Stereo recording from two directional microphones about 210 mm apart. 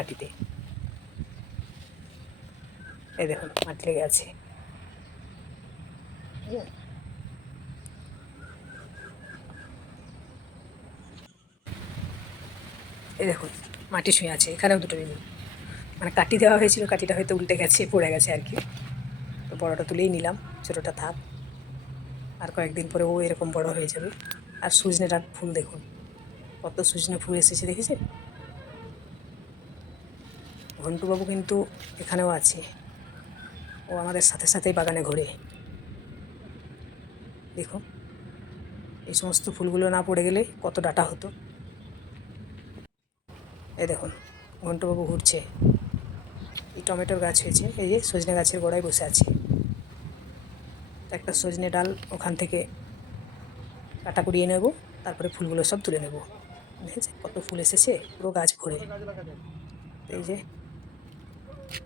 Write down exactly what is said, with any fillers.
মাটিতে, এই দেখুন মাটি লেগে আছে। এই দেখুন মাটি শুয়ে আছে, এখানেও দুটো নিলাম, মানে কাটি দেওয়া হয়েছিল, কাটিটা হয়তো উল্টে গেছে, পড়ে গেছে আর কি। তো বড়োটা তুলেই নিলাম, ছোটোটা থাক, আর কয়েকদিন পরে ও এরকম বড় হয়ে যাবে। আর সজনেটার ফুল দেখুন কত সজনে ফুল এসেছে, দেখেছে? ঘন্টুবাবু কিন্তু এখানেও আছে, ও আমাদের সাথে সাথেই বাগানে ঘোরে। দেখুন এই সমস্ত ফুলগুলো না পড়ে গেলে কত ডাটা হতো। এই দেখুন ঘন্টুবাবু ঘুরছে, এই টমেটোর গাছ হয়েছে, এই যে সজনে গাছের গোড়ায় বসে আছে। একটা সজনে ডাল ওখান থেকে কাটা কুড়িয়ে নেব, তারপরে ফুলগুলো সব তুলে নেব। দেখেছে কত ফুল এসেছে, পুরো গাছ ভরে। এই যে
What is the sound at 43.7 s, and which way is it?
Speech, 15° left (ahead or behind).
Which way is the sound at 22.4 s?
15° left (ahead or behind).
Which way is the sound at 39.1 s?
15° left (ahead or behind).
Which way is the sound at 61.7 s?
45° right (ahead or behind).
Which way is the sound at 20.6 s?
15° left (ahead or behind).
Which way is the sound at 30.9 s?
15° left (ahead or behind).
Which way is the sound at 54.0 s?
20° left (ahead or behind).